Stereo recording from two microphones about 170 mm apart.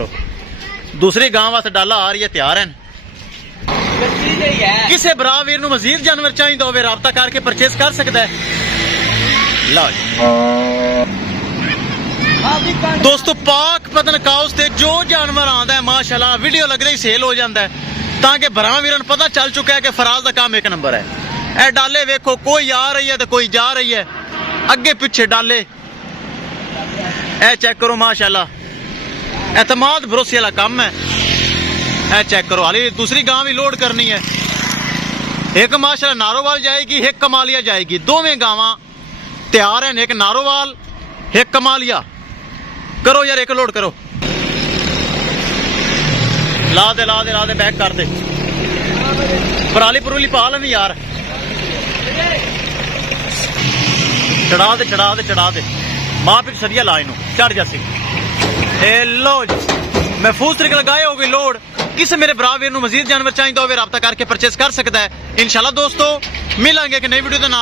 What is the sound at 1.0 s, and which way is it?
A man's voice, 10° right (ahead or behind).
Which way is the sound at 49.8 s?
10° right (ahead or behind).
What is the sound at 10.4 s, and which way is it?
Vehicle, 35° left (ahead or behind).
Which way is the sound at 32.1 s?
5° right (ahead or behind).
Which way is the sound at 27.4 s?
5° left (ahead or behind).